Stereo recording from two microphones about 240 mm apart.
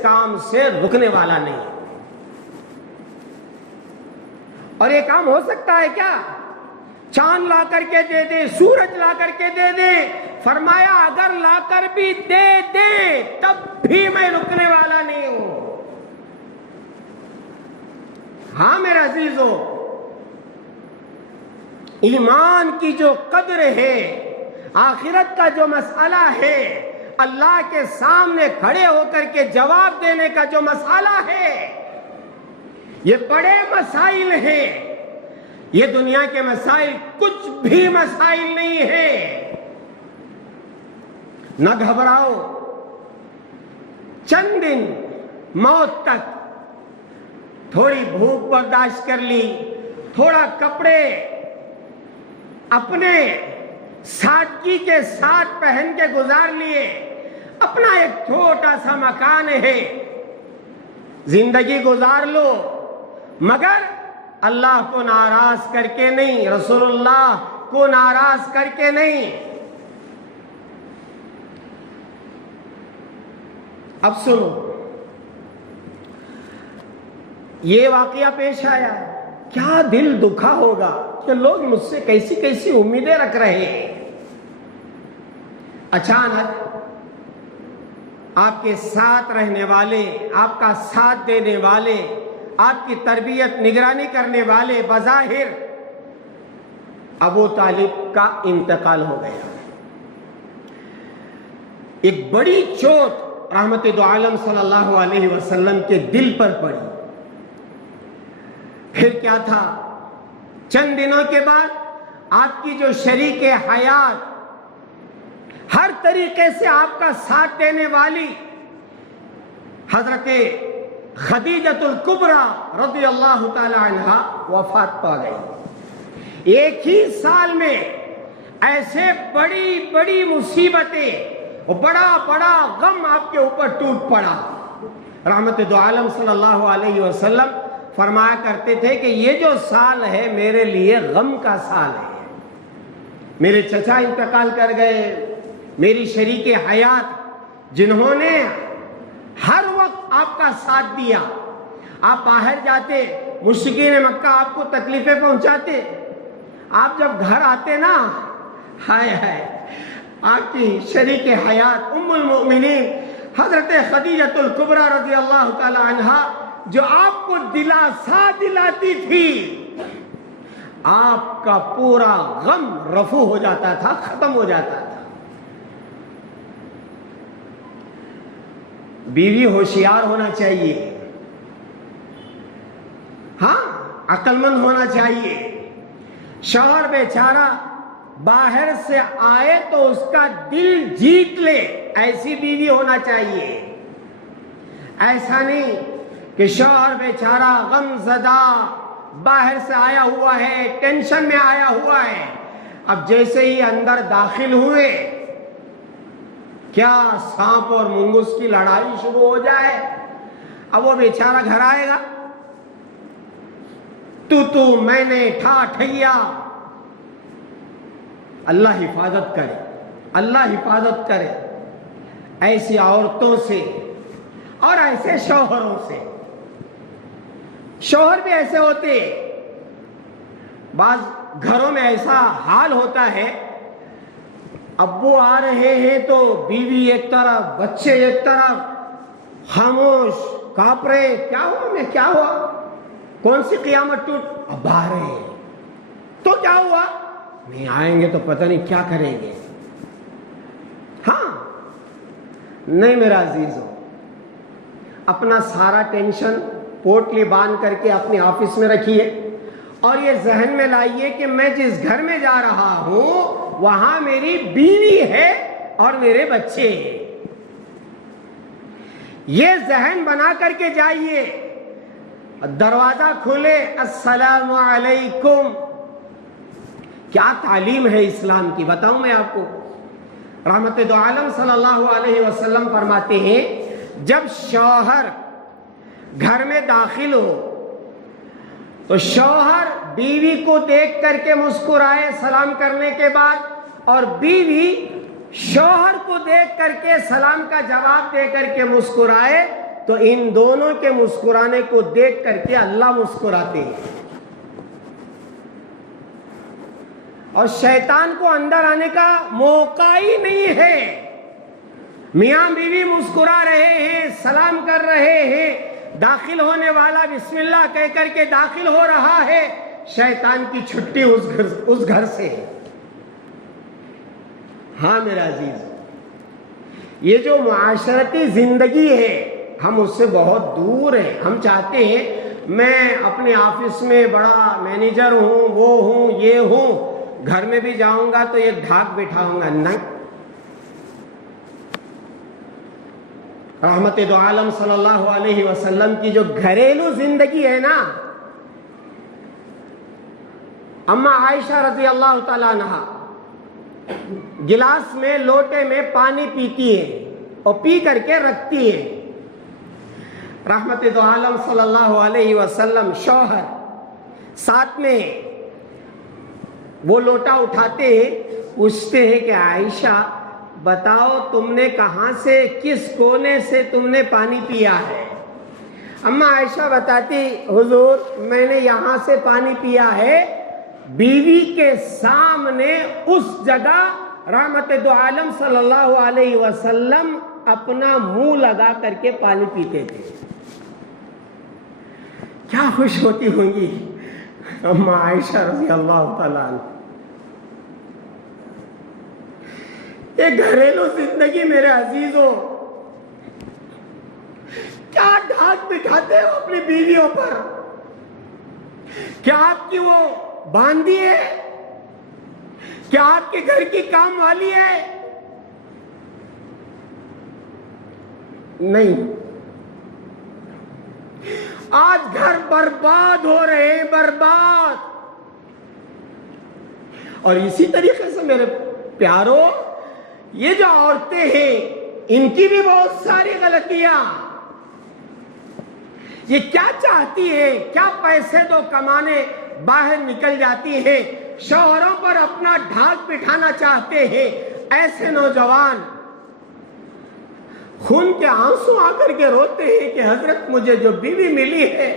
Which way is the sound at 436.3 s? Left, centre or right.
Right.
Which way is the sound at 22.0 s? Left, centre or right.
Right.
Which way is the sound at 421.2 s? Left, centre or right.
Right.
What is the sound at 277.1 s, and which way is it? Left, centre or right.
A man's voice, right.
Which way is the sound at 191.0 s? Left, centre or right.
Right.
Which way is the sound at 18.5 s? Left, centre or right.
Right.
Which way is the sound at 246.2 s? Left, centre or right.
Right.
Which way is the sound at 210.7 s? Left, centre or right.
Right.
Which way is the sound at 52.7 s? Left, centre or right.
Right.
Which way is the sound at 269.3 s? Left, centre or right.
Right.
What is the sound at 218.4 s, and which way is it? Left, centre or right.
A man's voice, right.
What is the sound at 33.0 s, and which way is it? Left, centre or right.
A man's voice, right.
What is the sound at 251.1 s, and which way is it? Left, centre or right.
A man's voice, right.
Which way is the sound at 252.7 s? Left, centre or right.
Right.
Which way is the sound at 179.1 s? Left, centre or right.
Right.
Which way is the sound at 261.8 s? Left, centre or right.
Right.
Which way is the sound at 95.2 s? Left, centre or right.
Right.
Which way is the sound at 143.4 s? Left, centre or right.
Right.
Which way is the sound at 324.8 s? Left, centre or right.
Right.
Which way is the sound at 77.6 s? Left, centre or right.
Right.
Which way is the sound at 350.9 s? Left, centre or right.
Right.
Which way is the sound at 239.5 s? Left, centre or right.
Right.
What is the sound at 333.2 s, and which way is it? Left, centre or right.
A man's voice, right.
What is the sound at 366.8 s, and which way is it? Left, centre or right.
A man's voice, right.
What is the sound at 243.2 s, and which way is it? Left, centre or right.
A man's voice, right.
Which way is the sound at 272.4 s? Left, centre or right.
Right.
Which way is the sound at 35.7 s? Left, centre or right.
Right.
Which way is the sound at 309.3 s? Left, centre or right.
Right.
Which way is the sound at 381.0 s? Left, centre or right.
Right.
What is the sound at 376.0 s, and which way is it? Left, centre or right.
A man's voice, right.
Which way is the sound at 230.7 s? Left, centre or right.
Right.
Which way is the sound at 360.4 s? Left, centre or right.
Right.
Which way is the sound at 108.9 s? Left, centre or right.
Right.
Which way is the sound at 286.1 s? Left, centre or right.
Right.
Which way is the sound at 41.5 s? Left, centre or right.
Right.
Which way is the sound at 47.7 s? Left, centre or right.
Right.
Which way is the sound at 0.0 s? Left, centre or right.
Right.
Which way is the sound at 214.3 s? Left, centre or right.
Right.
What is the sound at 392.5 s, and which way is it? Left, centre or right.
A man's voice, right.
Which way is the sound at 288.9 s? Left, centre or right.
Right.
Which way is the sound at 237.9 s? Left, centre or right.
Right.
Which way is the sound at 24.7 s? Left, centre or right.
Right.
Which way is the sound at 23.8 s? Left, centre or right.
Right.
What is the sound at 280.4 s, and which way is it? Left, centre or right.
A man's voice, right.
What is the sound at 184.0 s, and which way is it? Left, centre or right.
A man's voice, right.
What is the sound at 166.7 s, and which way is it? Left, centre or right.
A man's voice, right.